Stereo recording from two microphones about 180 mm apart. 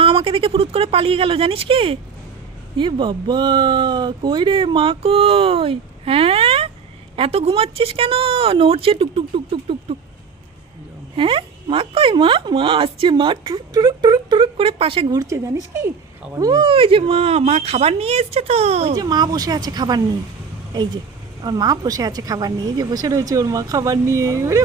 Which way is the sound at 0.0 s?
30° right (ahead or behind).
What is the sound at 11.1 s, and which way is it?
Speech, 30° right (ahead or behind).